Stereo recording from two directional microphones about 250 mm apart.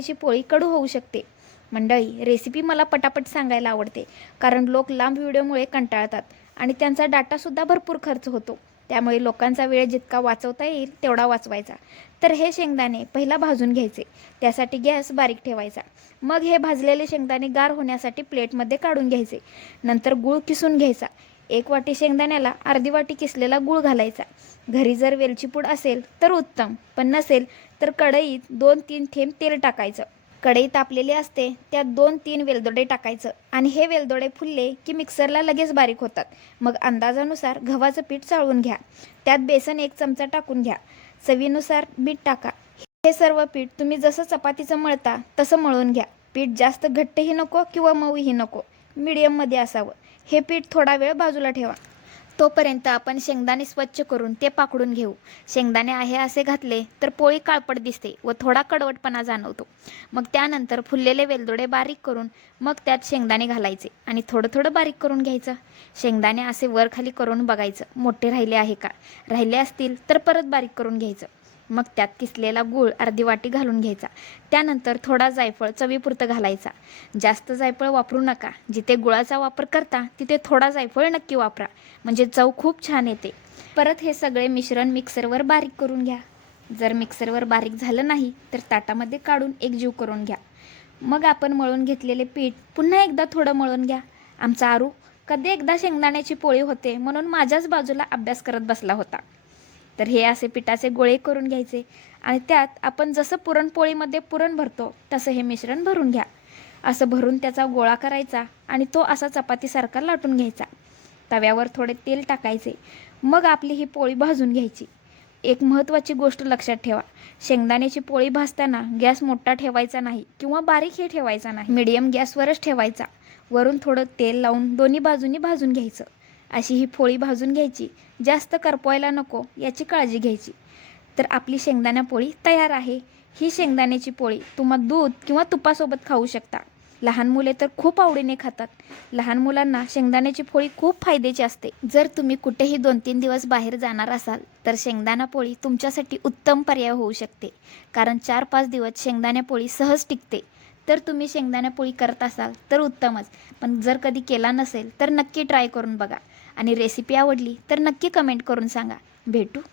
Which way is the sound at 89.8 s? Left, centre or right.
Left.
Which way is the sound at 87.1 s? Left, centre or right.
Left.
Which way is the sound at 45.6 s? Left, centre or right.
Left.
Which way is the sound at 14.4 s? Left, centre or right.
Left.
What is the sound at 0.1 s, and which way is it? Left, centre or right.
A woman's voice, left.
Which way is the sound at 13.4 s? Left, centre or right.
Left.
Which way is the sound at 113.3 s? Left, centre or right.
Left.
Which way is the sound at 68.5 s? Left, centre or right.
Left.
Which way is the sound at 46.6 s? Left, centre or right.
Left.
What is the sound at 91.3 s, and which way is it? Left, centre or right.
A woman's voice, left.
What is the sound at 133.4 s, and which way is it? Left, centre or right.
A woman's voice, left.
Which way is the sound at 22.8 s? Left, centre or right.
Left.